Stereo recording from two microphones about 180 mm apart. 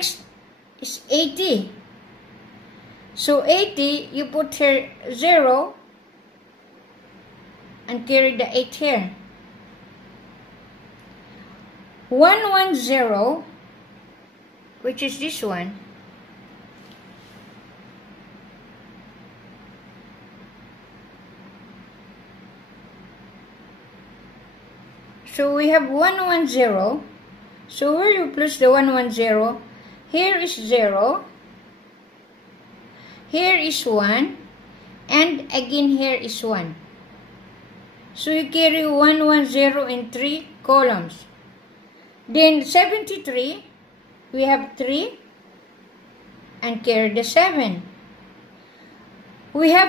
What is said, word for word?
is eighty. So eighty, you put here zero and carry the eight here. one hundred ten, which is this one. So we have one hundred ten. So where you place the one hundred ten? Here is zero. Here is one. And again here is one. So you carry one hundred ten in three columns. Then seventy-three, we have three and carry the seven. We have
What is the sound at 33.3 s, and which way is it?
A woman's voice, 25° left (ahead or behind).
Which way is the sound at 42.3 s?
25° left (ahead or behind).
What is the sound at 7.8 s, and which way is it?
A woman's voice, 25° left (ahead or behind).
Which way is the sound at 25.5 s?
20° left (ahead or behind).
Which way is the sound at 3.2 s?
25° left (ahead or behind).